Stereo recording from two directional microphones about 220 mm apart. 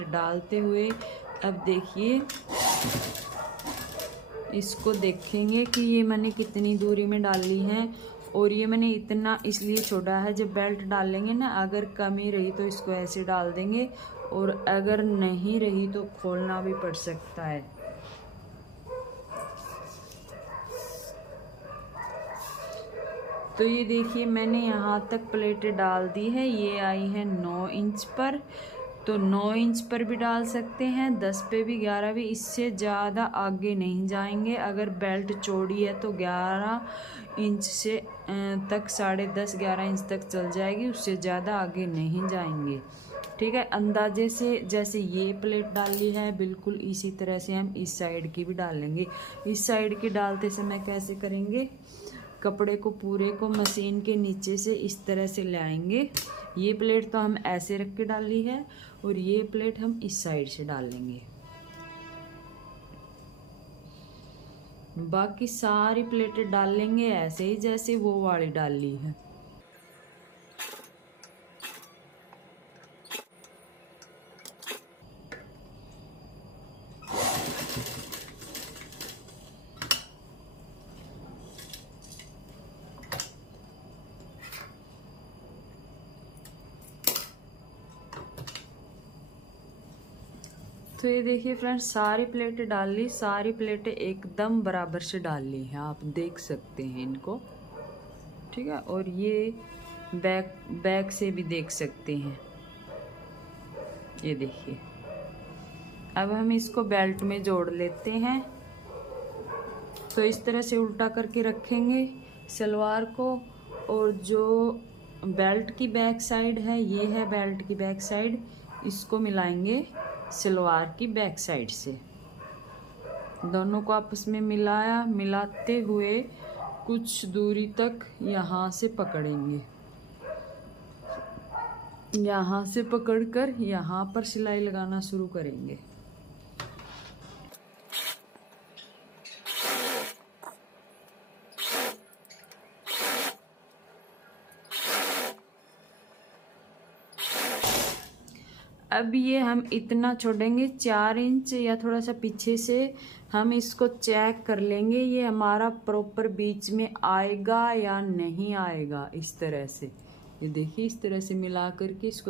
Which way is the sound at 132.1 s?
10° right (ahead or behind).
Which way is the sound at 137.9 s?
10° right (ahead or behind).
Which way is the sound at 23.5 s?
15° right (ahead or behind).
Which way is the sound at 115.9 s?
20° right (ahead or behind).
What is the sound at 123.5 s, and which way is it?
Speech, 15° right (ahead or behind).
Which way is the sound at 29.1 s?
Centre (ahead or behind).